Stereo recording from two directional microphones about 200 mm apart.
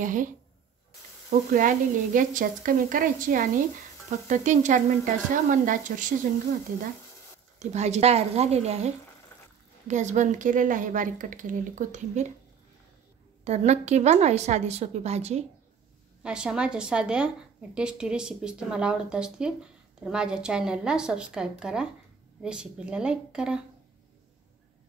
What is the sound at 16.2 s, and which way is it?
A woman's voice, 5° right (ahead or behind).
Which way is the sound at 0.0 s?
40° right (ahead or behind).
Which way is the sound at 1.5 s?
40° right (ahead or behind).